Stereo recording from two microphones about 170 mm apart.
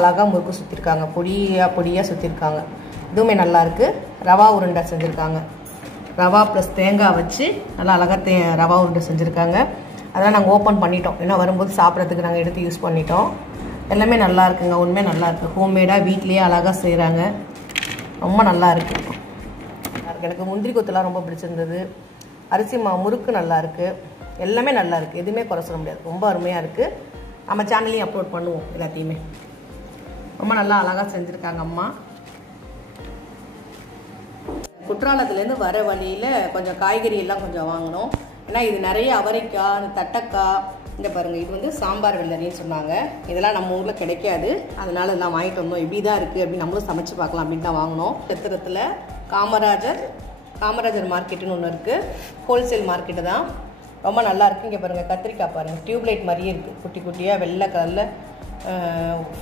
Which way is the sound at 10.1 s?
20° left (ahead or behind).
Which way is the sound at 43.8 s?
35° left (ahead or behind).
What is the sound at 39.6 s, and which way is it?
Music, 30° left (ahead or behind).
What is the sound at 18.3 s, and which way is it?
Speech, 15° left (ahead or behind).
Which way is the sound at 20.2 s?
20° left (ahead or behind).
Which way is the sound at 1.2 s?
20° left (ahead or behind).